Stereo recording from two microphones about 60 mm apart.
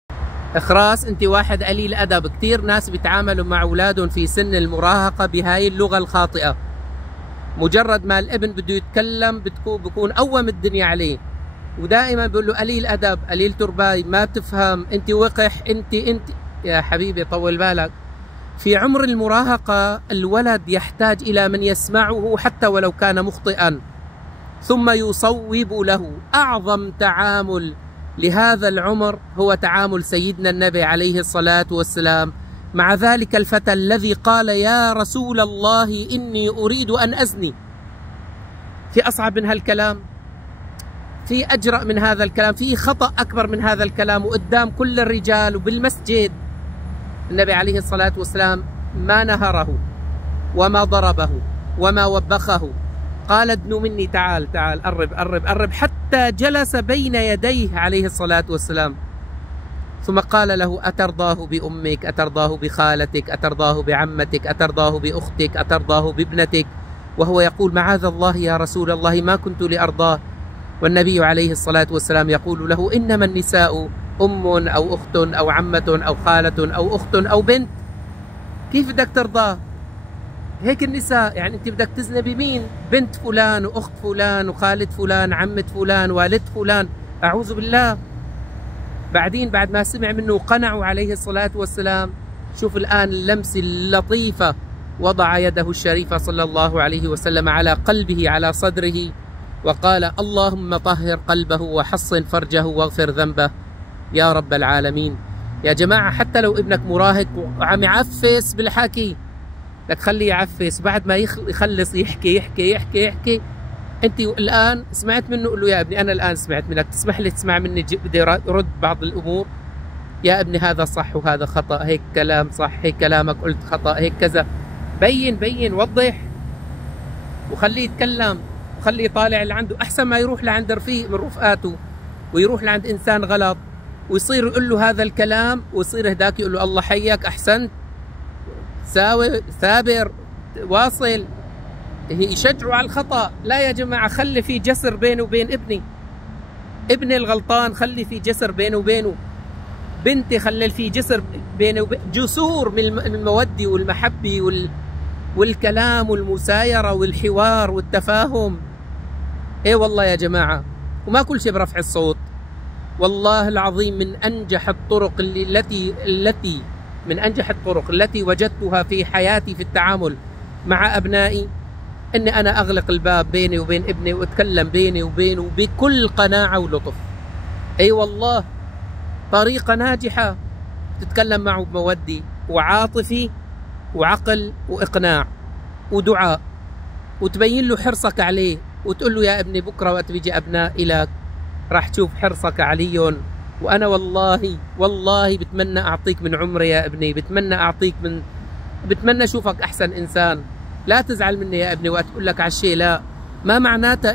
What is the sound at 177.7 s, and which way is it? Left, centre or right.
A man's voice, right.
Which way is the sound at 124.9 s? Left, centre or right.
Right.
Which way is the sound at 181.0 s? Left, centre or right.
Right.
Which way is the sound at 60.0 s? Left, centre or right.
Right.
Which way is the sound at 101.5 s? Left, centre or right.
Right.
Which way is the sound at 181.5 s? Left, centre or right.
Right.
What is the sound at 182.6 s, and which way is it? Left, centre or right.
Speech, right.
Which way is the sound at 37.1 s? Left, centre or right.
Right.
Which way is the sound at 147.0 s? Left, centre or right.
Right.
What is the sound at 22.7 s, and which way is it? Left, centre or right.
Speech, right.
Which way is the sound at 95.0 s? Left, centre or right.
Right.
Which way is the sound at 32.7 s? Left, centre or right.
Right.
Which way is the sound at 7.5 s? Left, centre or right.
Right.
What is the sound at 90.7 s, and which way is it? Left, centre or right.
Speech, right.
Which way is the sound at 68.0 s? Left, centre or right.
Right.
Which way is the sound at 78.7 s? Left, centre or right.
Right.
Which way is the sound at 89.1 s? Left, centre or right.
Right.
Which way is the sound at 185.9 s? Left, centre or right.
Right.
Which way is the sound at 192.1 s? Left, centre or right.
Right.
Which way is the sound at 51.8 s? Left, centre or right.
Right.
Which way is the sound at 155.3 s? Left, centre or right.
Right.